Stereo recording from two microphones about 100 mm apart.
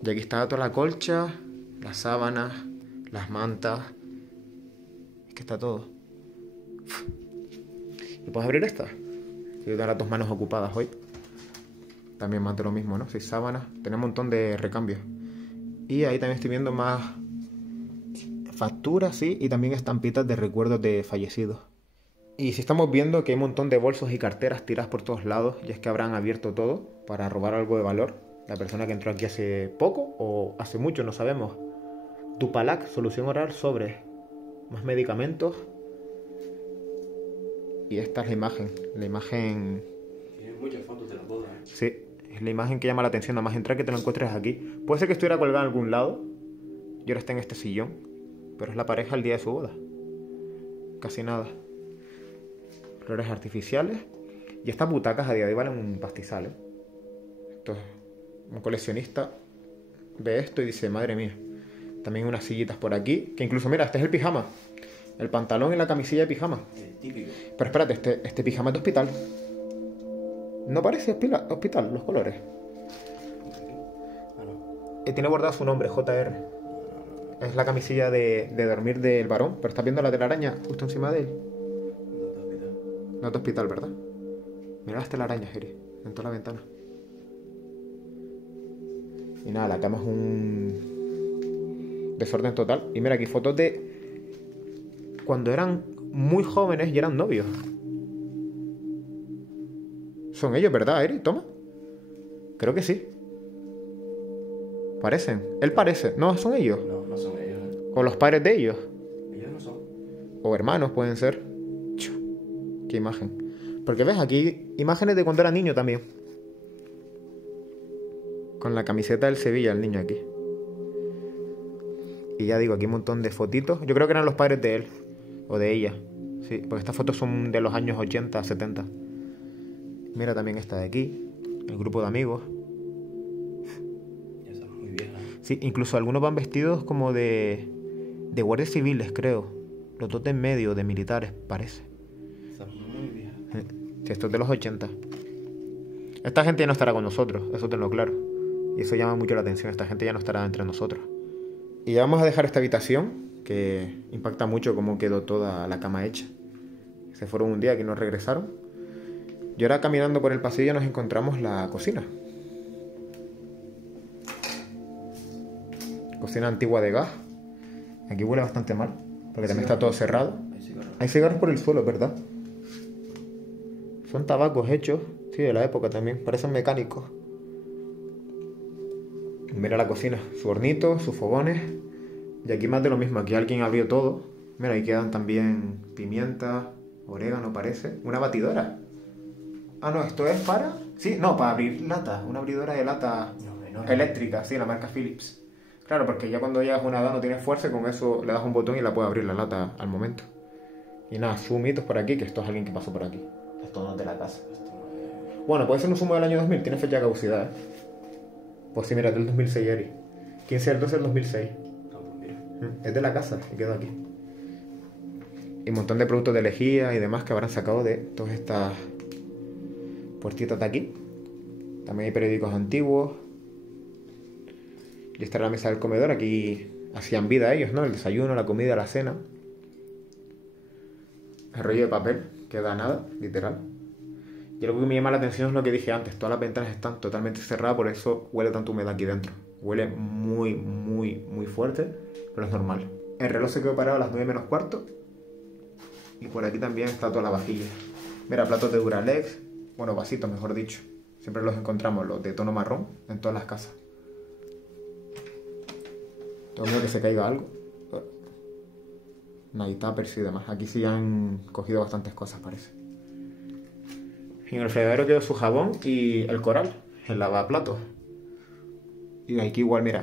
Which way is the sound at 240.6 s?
15° left (ahead or behind).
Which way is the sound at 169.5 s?
Centre (ahead or behind).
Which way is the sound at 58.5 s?
5° left (ahead or behind).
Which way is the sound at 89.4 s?
40° left (ahead or behind).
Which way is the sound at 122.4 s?
30° left (ahead or behind).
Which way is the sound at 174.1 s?
5° left (ahead or behind).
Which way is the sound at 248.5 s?
Centre (ahead or behind).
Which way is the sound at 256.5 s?
60° left (ahead or behind).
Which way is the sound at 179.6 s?
10° left (ahead or behind).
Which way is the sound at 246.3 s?
5° right (ahead or behind).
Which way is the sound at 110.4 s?
Centre (ahead or behind).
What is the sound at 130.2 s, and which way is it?
Speech, 40° left (ahead or behind).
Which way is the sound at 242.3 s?
10° right (ahead or behind).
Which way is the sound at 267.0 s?
25° left (ahead or behind).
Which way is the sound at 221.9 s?
5° left (ahead or behind).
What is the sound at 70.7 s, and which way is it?
Speech, 25° left (ahead or behind).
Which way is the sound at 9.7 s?
30° right (ahead or behind).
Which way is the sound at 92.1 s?
15° left (ahead or behind).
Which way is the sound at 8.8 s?
5° left (ahead or behind).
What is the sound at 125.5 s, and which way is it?
Speech, 10° left (ahead or behind).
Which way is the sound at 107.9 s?
10° left (ahead or behind).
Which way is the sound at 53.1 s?
10° left (ahead or behind).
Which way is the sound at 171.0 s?
20° right (ahead or behind).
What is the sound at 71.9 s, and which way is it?
Speech, 45° left (ahead or behind).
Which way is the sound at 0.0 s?
15° left (ahead or behind).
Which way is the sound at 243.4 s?
35° left (ahead or behind).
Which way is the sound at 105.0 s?
Centre (ahead or behind).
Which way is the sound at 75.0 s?
20° left (ahead or behind).